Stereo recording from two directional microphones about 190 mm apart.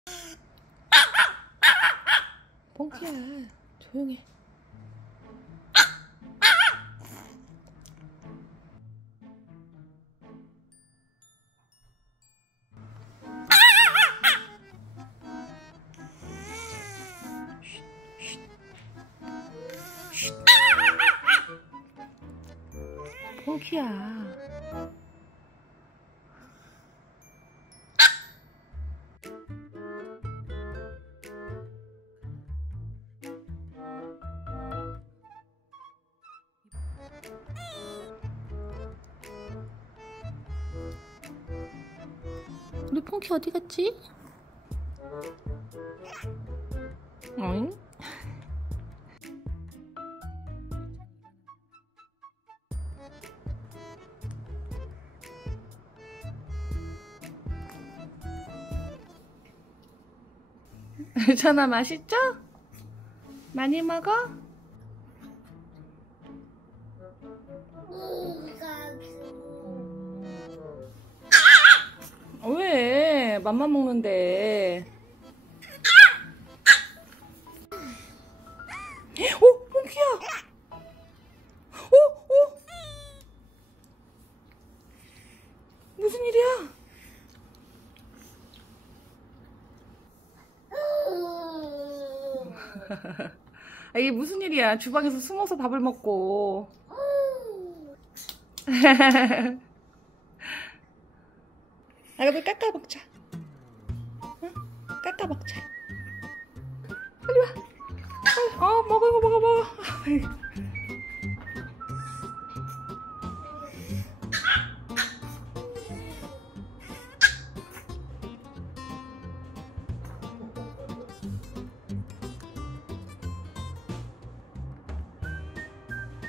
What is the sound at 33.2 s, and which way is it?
Music, centre (ahead or behind).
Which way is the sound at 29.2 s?
Centre (ahead or behind).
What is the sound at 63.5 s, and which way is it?
Speech, 5° right (ahead or behind).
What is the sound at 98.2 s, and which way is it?
Speech, 5° right (ahead or behind).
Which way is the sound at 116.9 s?
10° right (ahead or behind).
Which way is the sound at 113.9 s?
15° right (ahead or behind).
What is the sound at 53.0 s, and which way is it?
Music, centre (ahead or behind).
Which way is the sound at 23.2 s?
5° right (ahead or behind).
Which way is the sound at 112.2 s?
Centre (ahead or behind).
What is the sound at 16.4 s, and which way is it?
Baby cry, 15° right (ahead or behind).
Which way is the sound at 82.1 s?
15° right (ahead or behind).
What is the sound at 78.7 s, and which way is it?
Wail, centre (ahead or behind).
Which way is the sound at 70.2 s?
Centre (ahead or behind).